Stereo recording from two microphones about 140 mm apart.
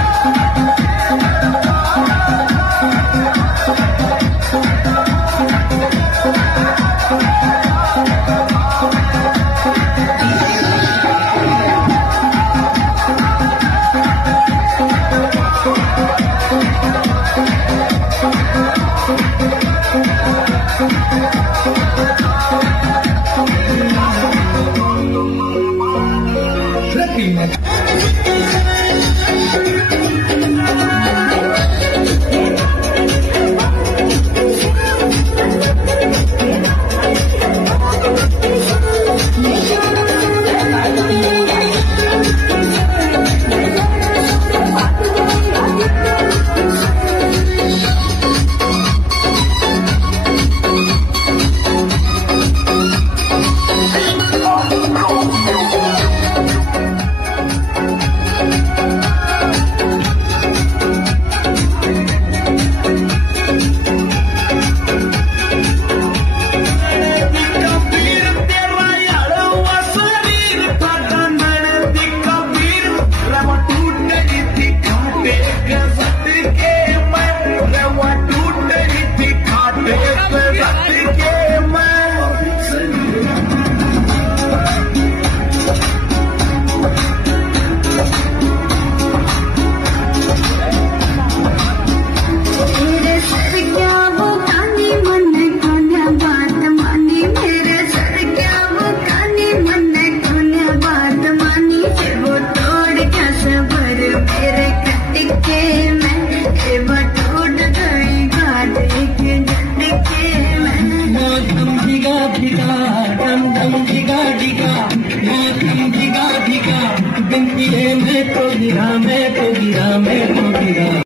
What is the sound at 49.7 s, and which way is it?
Music, centre (ahead or behind).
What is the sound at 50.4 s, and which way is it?
Music, 40° right (ahead or behind).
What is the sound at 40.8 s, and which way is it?
Music, 50° right (ahead or behind).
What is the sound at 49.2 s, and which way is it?
Music, 30° right (ahead or behind).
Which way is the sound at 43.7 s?
35° right (ahead or behind).